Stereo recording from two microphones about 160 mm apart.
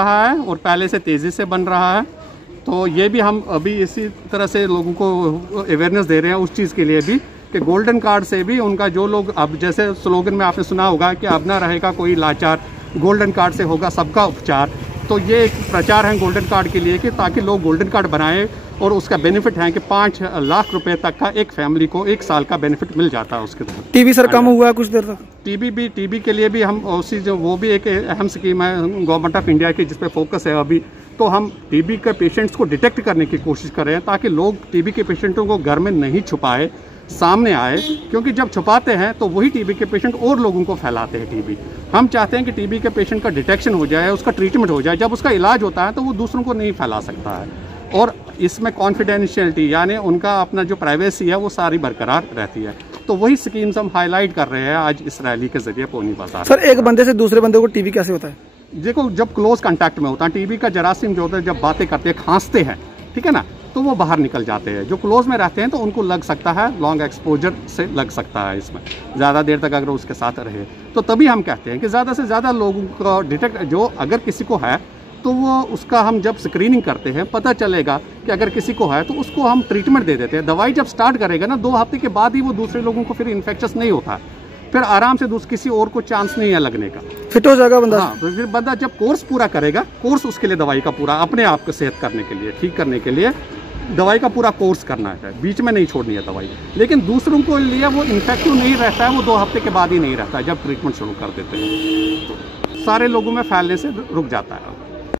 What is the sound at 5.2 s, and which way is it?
Speech, 25° right (ahead or behind).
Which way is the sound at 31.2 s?
15° right (ahead or behind).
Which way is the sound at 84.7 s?
25° right (ahead or behind).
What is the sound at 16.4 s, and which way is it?
Speech, 20° right (ahead or behind).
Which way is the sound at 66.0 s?
25° right (ahead or behind).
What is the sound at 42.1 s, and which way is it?
Speech, 25° right (ahead or behind).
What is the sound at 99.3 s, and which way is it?
Speech, 20° right (ahead or behind).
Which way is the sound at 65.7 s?
Centre (ahead or behind).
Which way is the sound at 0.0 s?
30° right (ahead or behind).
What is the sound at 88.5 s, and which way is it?
Speech, 25° right (ahead or behind).